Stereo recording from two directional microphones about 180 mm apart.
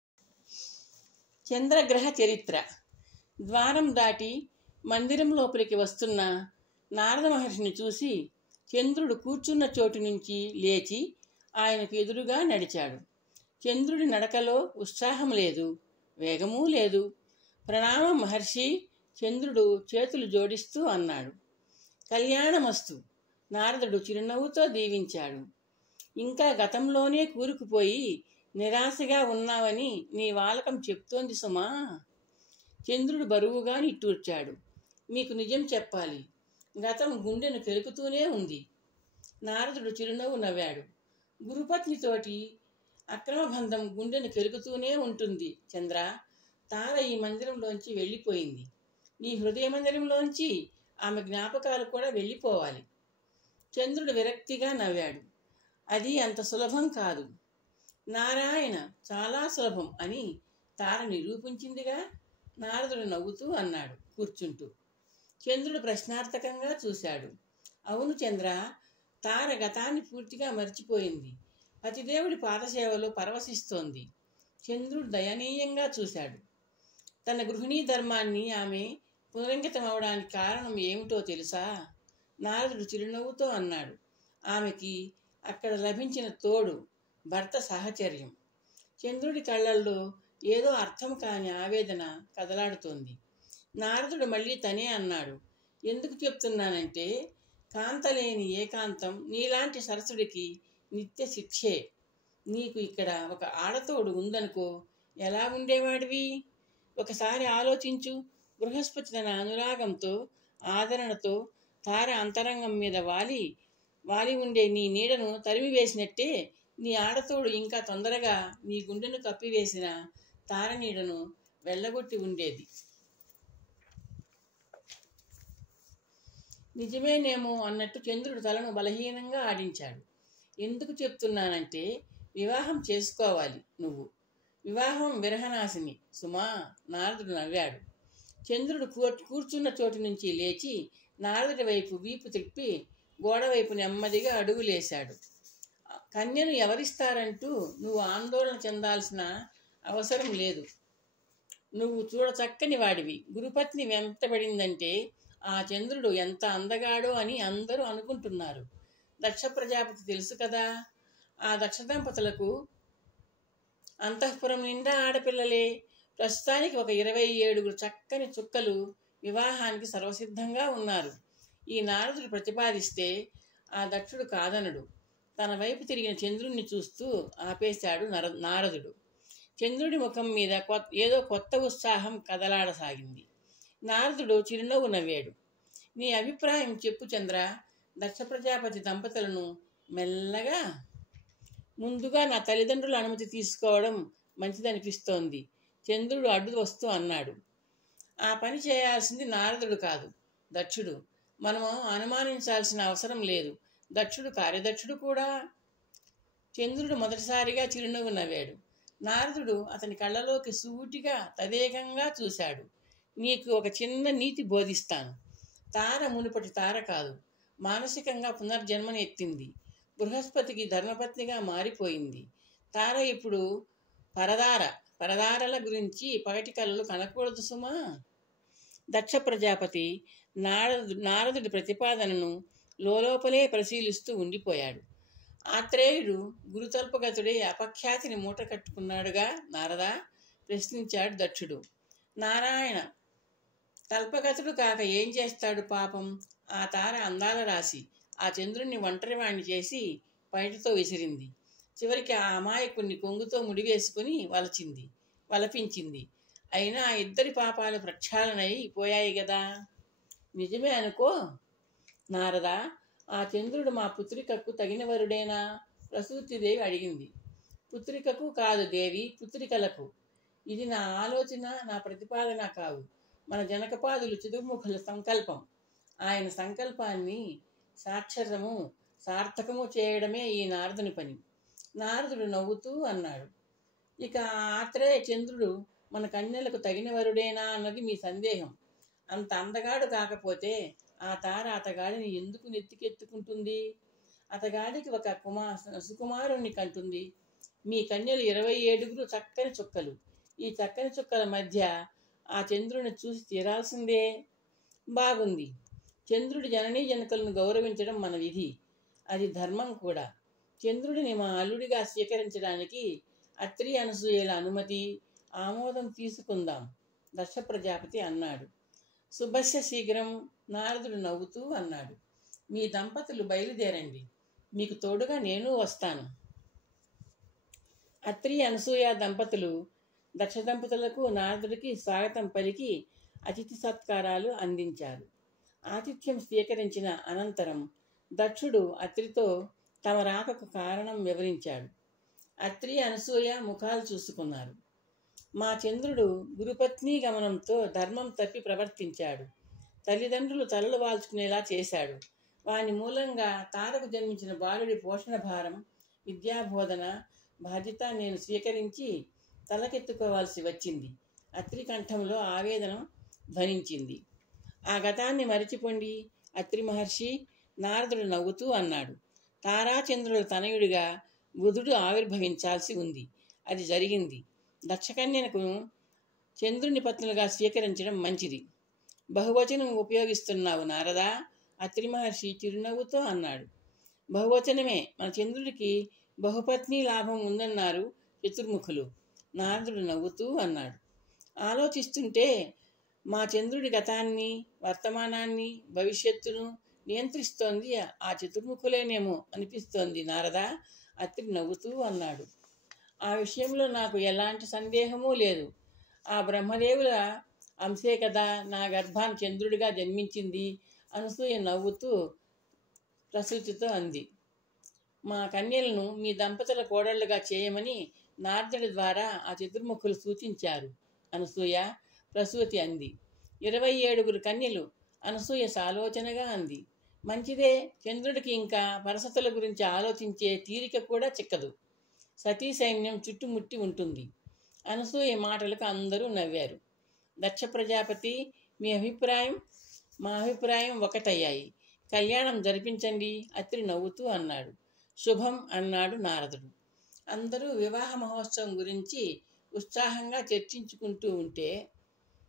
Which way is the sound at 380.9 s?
45° left (ahead or behind).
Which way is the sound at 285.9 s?
45° left (ahead or behind).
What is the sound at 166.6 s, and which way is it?
Speech, 45° left (ahead or behind).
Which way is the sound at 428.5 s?
40° left (ahead or behind).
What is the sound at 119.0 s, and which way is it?
Speech, 55° left (ahead or behind).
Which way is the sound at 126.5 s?
50° left (ahead or behind).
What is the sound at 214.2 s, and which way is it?
Speech, 40° left (ahead or behind).